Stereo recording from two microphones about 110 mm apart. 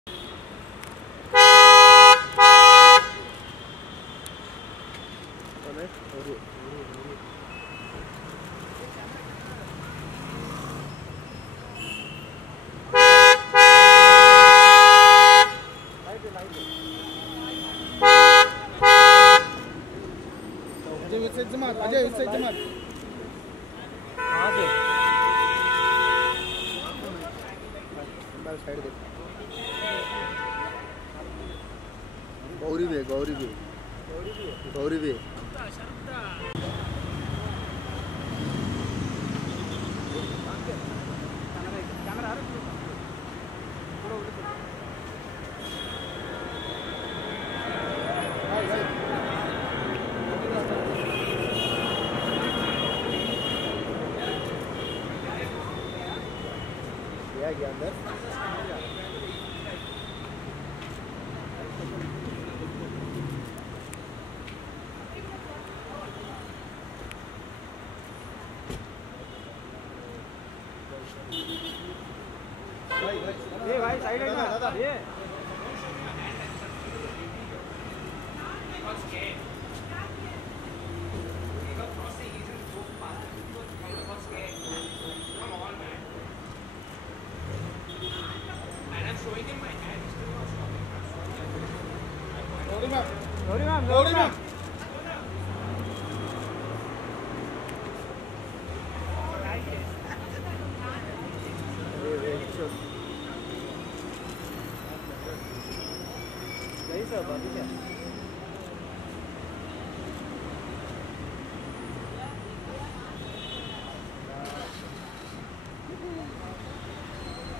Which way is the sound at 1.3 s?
25° right (ahead or behind).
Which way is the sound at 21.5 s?
45° right (ahead or behind).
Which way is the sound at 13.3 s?
25° right (ahead or behind).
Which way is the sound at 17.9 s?
15° right (ahead or behind).